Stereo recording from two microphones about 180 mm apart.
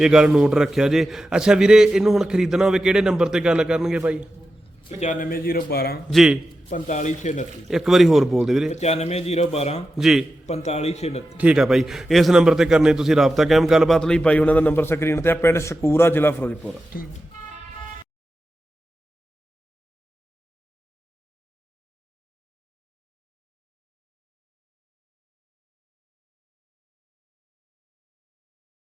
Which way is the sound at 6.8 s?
40° left (ahead or behind).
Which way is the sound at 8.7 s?
35° left (ahead or behind).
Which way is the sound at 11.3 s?
5° right (ahead or behind).